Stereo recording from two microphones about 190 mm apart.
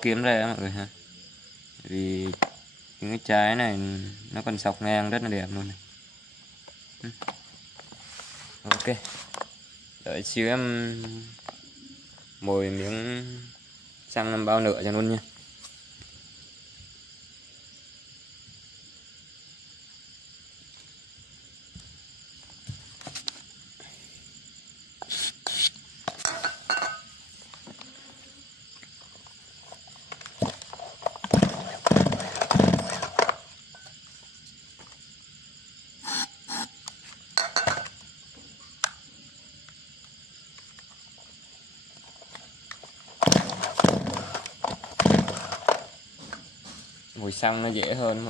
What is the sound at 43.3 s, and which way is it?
Horse, 5° left (ahead or behind).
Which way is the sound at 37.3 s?
30° right (ahead or behind).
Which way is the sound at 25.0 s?
15° left (ahead or behind).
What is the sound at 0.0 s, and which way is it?
Speech, 5° left (ahead or behind).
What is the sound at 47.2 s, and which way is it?
Speech, 30° left (ahead or behind).